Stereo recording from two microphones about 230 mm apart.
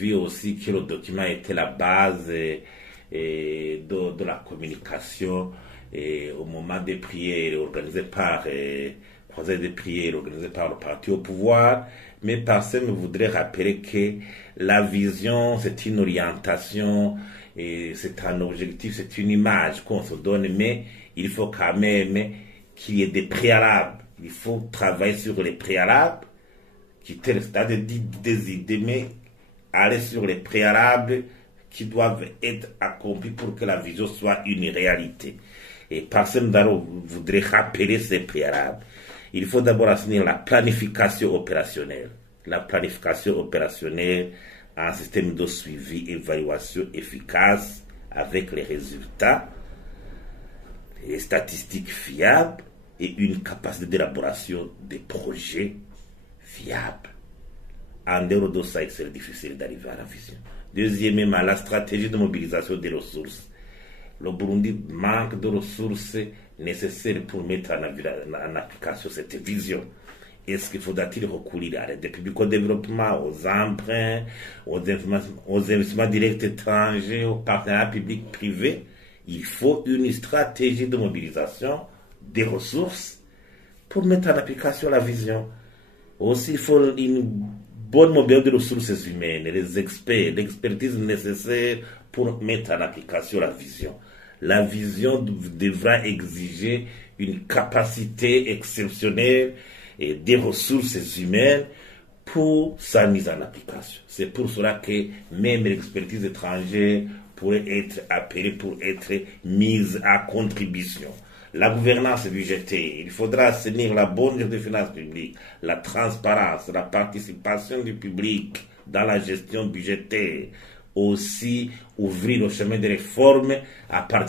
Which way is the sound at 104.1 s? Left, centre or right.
Left.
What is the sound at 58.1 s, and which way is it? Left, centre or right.
Speech, left.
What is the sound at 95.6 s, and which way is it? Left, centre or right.
Speech, left.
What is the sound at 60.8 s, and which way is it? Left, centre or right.
Speech, left.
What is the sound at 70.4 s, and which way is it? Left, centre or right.
Speech, left.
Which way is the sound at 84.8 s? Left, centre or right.
Left.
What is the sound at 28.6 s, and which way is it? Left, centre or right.
Speech, left.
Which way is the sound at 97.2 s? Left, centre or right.
Left.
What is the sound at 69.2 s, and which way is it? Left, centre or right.
Speech, left.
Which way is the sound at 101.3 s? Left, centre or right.
Left.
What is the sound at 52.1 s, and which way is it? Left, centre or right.
Speech, left.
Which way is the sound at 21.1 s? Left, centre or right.
Left.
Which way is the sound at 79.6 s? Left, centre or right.
Left.